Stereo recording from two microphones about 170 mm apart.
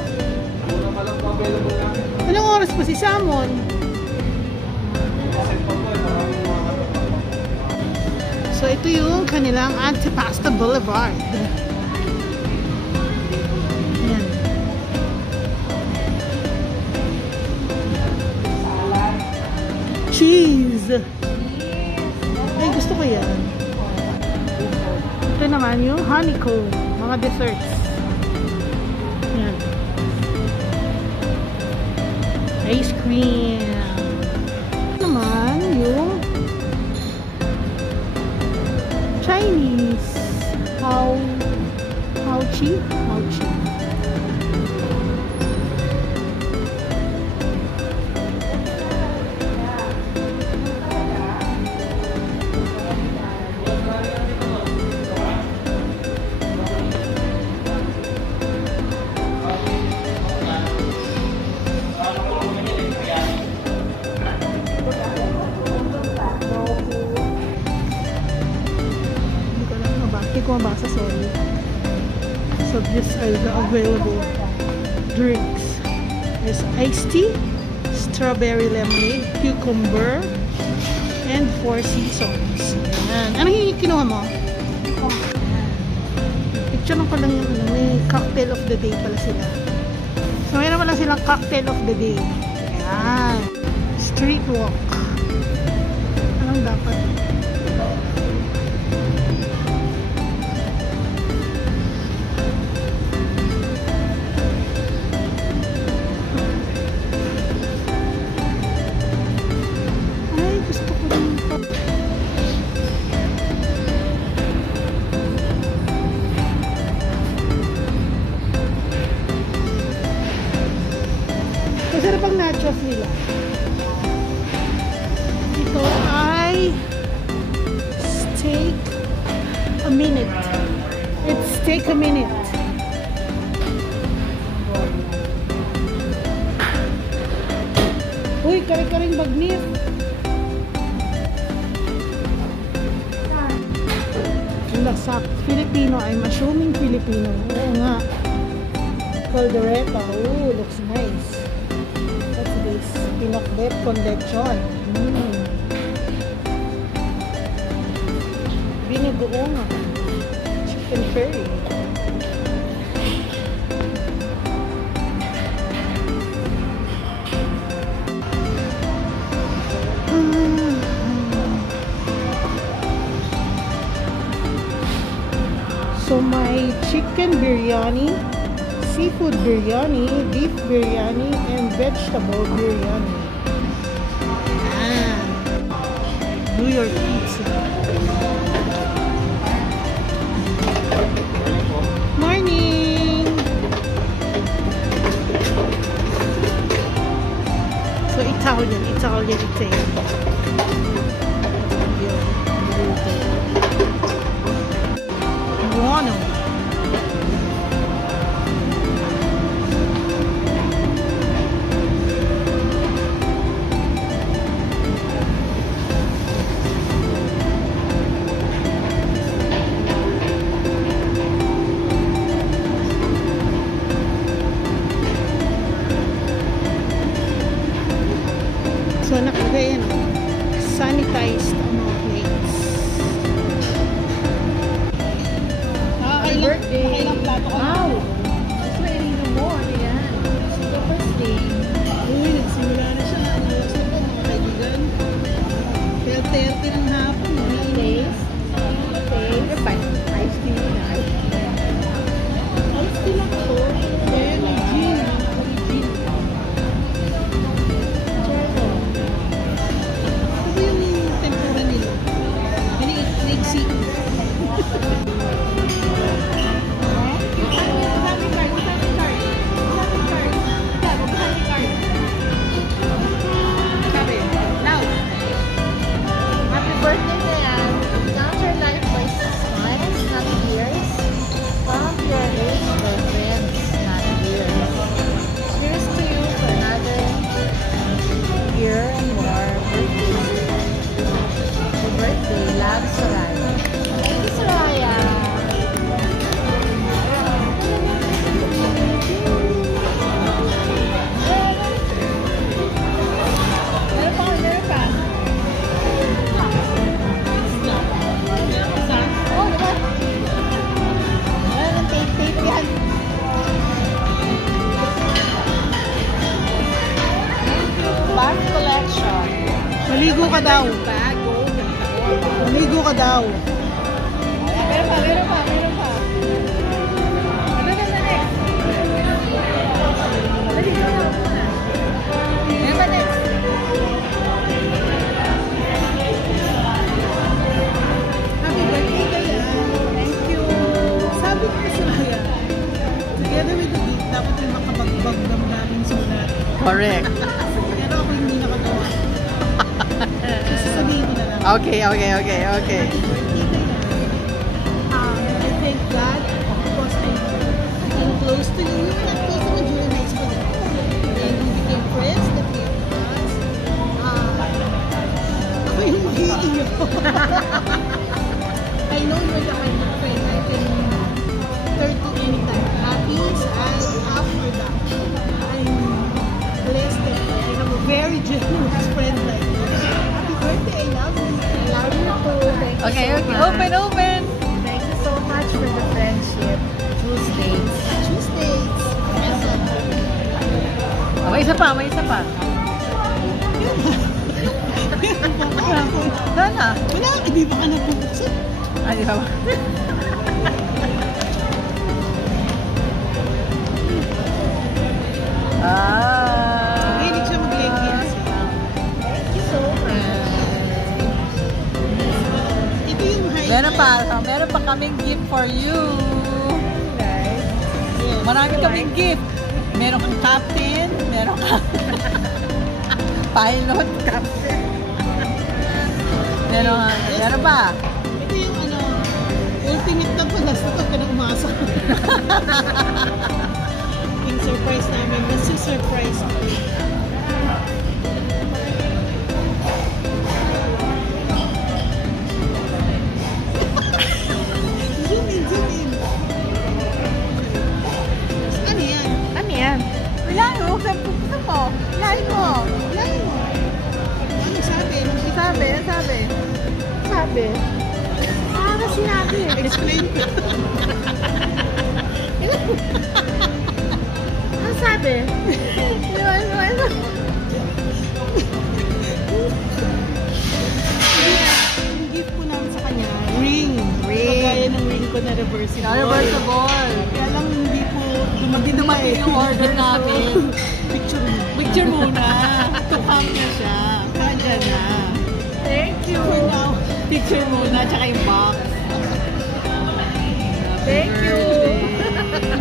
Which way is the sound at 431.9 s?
25° right (ahead or behind).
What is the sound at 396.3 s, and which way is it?
Speech, centre (ahead or behind).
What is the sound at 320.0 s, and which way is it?
Music, 10° left (ahead or behind).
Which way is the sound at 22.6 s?
5° left (ahead or behind).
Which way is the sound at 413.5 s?
25° right (ahead or behind).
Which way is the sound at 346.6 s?
Centre (ahead or behind).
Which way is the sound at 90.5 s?
5° left (ahead or behind).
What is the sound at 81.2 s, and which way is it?
Speech, 5° right (ahead or behind).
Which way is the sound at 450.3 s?
10° right (ahead or behind).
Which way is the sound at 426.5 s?
25° right (ahead or behind).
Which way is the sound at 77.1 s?
Centre (ahead or behind).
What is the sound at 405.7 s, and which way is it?
Music, 15° right (ahead or behind).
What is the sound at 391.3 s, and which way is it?
Speech, 5° right (ahead or behind).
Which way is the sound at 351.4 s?
Centre (ahead or behind).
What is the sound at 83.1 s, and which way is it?
Speech, centre (ahead or behind).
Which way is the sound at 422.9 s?
30° right (ahead or behind).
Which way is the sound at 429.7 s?
25° left (ahead or behind).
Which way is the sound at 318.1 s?
20° left (ahead or behind).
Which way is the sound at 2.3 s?
Centre (ahead or behind).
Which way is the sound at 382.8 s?
Centre (ahead or behind).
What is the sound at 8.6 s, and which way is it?
Speech, centre (ahead or behind).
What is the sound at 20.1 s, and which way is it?
Music, 15° left (ahead or behind).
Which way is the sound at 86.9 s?
Centre (ahead or behind).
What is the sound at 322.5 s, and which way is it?
Music, 15° left (ahead or behind).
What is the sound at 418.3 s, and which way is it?
A woman's voice, 35° right (ahead or behind).